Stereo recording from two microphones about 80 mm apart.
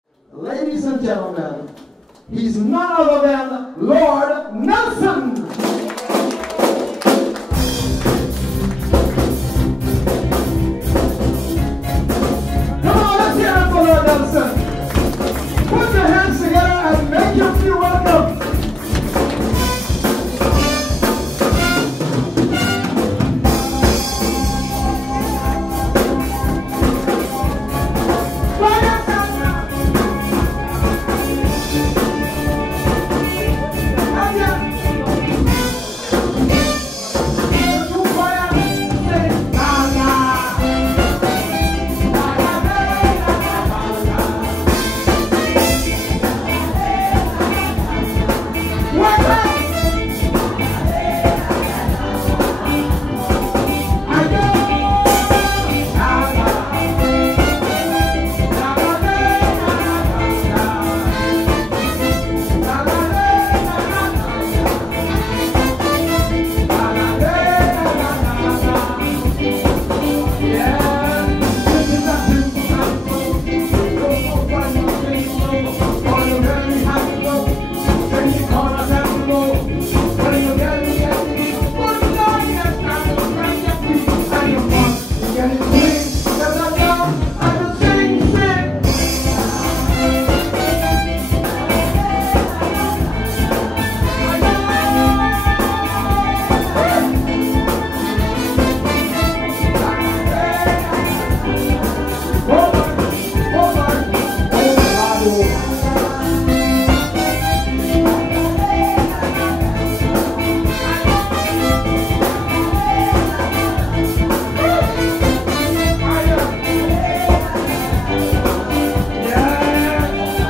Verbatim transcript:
Ladies and gentlemen, he's none other than Lord Nelson. Come on, let's hear it for Lord Nelson. Put your hands together and make him feel welcome.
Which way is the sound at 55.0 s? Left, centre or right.
Right.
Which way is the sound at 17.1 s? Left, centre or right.
Centre.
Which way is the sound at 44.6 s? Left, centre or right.
Right.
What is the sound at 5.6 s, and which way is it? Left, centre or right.
Music, centre.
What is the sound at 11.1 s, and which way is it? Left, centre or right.
Music, centre.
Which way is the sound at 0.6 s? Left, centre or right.
Centre.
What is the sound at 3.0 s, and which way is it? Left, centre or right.
A man's voice, centre.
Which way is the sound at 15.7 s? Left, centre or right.
Centre.